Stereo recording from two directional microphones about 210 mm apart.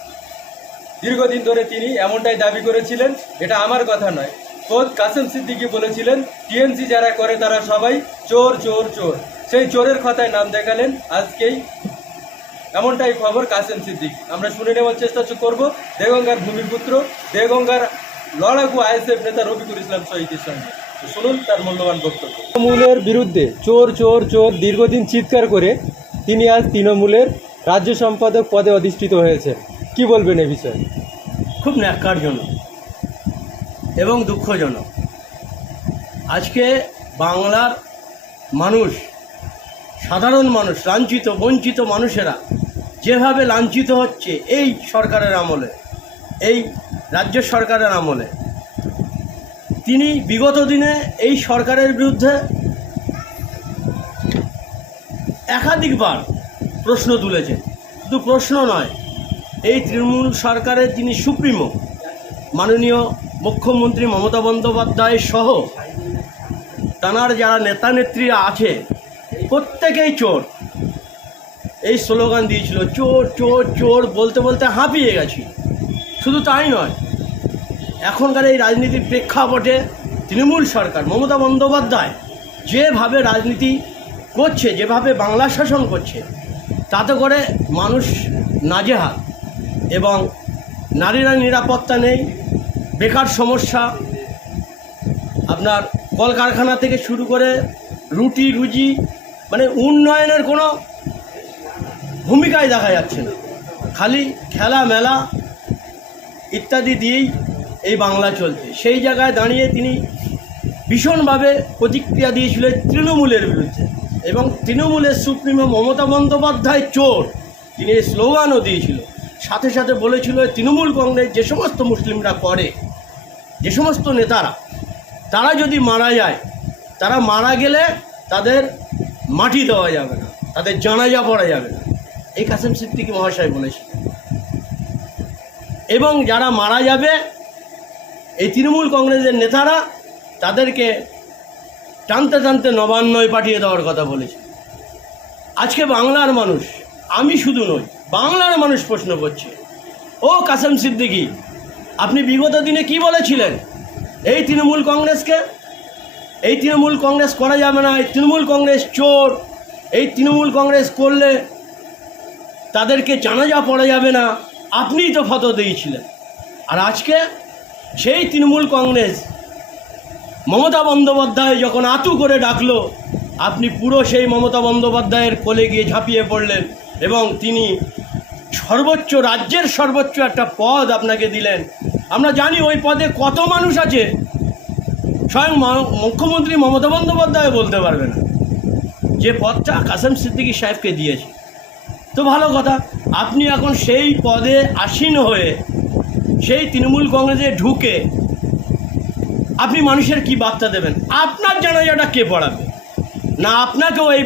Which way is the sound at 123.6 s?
10° left (ahead or behind).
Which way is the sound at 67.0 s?
5° left (ahead or behind).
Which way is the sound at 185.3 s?
5° left (ahead or behind).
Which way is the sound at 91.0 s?
5° left (ahead or behind).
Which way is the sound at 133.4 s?
10° left (ahead or behind).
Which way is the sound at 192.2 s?
5° left (ahead or behind).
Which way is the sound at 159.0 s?
5° left (ahead or behind).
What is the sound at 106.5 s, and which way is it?
A man's voice, 10° left (ahead or behind).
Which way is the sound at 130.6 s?
10° left (ahead or behind).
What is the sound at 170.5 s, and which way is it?
A man's voice, 5° left (ahead or behind).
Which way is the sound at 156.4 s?
10° left (ahead or behind).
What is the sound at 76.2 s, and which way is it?
A man's voice, 5° left (ahead or behind).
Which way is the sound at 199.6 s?
10° left (ahead or behind).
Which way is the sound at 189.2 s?
10° left (ahead or behind).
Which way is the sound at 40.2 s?
10° left (ahead or behind).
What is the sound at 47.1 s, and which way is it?
A man's voice, 5° left (ahead or behind).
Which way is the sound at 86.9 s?
10° left (ahead or behind).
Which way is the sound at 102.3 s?
10° left (ahead or behind).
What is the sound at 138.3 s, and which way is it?
A man's voice, 10° left (ahead or behind).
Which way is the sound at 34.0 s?
10° left (ahead or behind).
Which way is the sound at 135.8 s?
10° left (ahead or behind).